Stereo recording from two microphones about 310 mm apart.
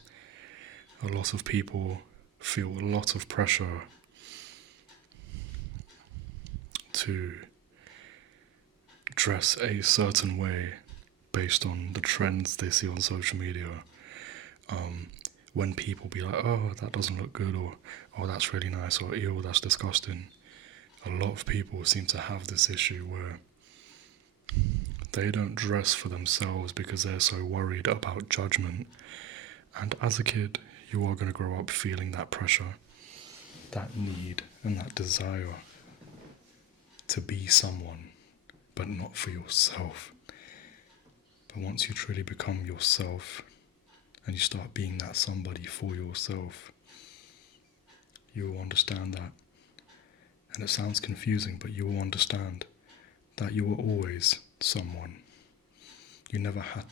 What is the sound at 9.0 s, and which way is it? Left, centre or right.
Speech, right.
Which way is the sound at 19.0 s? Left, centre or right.
Right.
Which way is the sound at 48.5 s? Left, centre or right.
Left.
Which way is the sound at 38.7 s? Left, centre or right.
Left.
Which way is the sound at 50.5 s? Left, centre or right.
Left.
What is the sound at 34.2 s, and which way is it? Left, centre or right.
Speech, left.